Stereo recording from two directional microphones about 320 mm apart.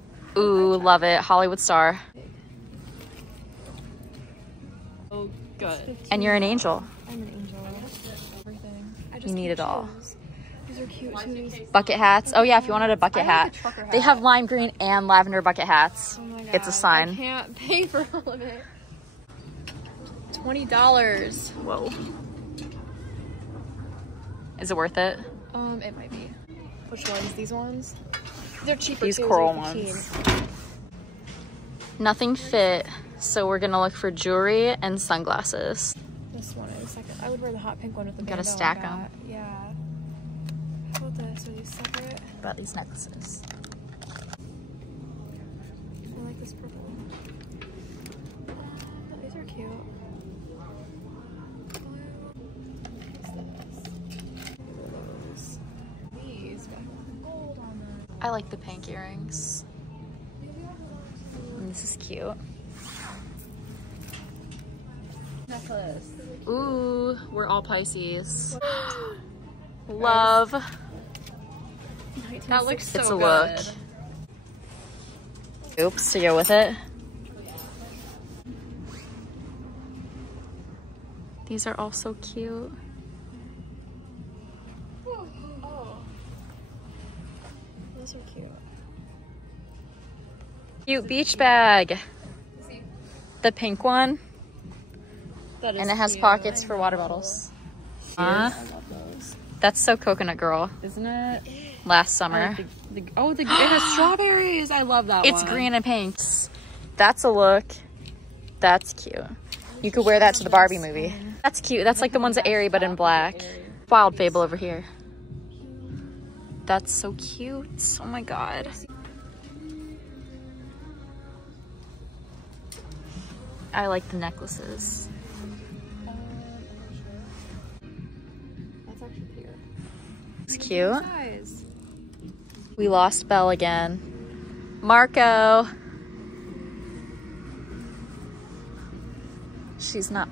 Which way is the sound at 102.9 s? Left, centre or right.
Right.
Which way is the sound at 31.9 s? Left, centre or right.
Centre.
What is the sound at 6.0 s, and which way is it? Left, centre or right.
A woman's voice, centre.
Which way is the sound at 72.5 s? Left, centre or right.
Right.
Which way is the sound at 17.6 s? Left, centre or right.
Right.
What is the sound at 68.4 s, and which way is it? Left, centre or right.
Speech, centre.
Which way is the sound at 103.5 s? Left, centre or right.
Centre.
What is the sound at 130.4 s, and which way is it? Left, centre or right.
A woman's voice, centre.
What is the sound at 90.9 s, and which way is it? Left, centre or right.
Speech, centre.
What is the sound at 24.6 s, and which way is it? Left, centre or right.
A woman's voice, centre.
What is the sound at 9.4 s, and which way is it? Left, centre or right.
A woman's voice, centre.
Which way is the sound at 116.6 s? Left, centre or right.
Centre.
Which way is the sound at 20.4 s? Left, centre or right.
Right.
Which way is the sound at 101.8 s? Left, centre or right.
Centre.